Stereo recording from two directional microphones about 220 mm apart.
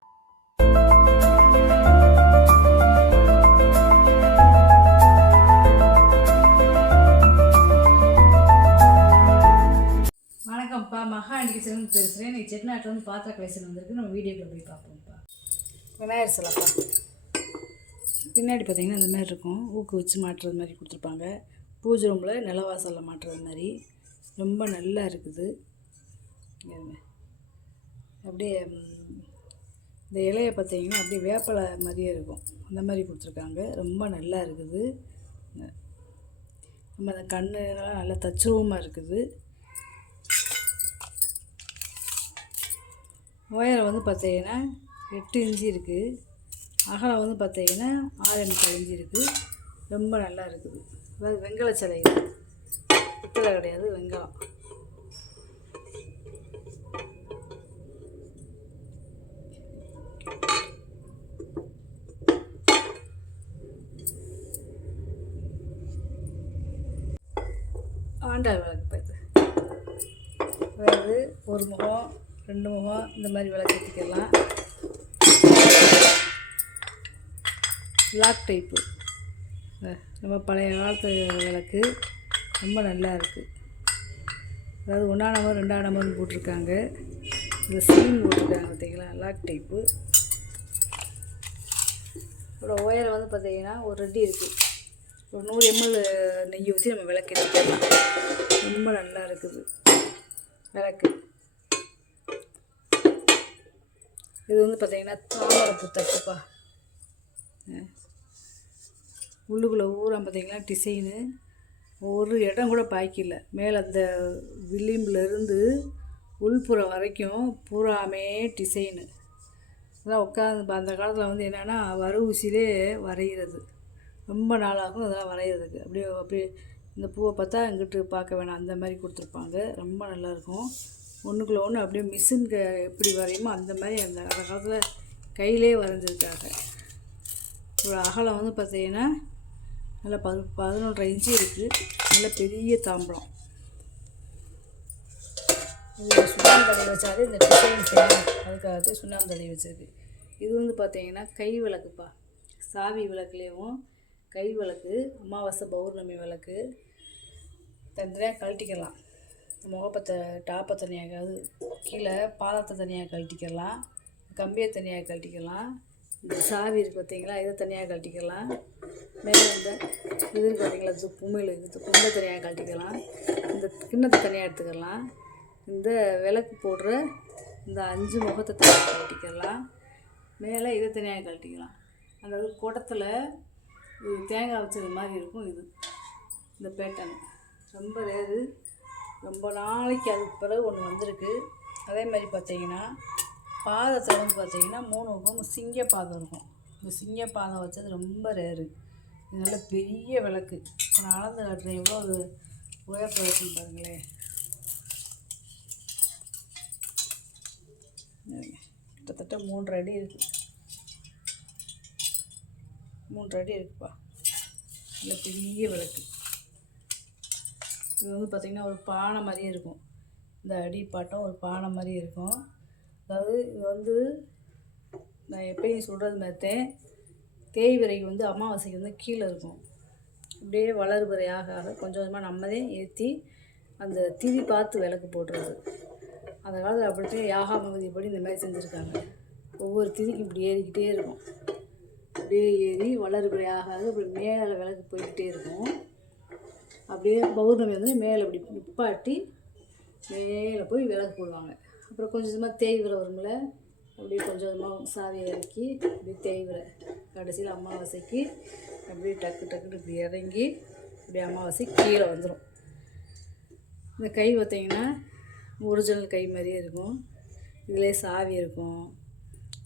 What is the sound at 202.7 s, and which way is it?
Speech, 40° left (ahead or behind).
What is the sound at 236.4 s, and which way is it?
Speech, 55° left (ahead or behind).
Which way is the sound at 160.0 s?
35° left (ahead or behind).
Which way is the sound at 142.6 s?
50° left (ahead or behind).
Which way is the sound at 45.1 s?
50° left (ahead or behind).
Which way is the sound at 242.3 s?
40° left (ahead or behind).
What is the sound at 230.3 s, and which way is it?
Speech, 55° left (ahead or behind).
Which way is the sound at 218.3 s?
55° left (ahead or behind).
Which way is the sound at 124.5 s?
50° left (ahead or behind).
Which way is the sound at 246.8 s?
30° left (ahead or behind).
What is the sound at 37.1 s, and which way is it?
A woman's voice, 50° left (ahead or behind).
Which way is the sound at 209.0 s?
50° left (ahead or behind).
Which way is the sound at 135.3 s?
50° left (ahead or behind).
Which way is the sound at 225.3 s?
55° left (ahead or behind).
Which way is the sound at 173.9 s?
40° left (ahead or behind).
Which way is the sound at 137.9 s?
55° left (ahead or behind).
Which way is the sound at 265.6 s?
50° left (ahead or behind).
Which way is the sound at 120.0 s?
45° left (ahead or behind).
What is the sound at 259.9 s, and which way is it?
Speech, 50° left (ahead or behind).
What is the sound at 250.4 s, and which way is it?
Speech, 40° left (ahead or behind).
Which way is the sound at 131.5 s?
50° left (ahead or behind).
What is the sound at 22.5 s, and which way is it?
A woman's voice, 45° left (ahead or behind).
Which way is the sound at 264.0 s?
50° left (ahead or behind).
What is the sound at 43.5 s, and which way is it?
A woman's voice, 50° left (ahead or behind).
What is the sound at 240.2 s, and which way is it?
Speech, 55° left (ahead or behind).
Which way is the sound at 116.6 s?
50° left (ahead or behind).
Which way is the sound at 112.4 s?
50° left (ahead or behind).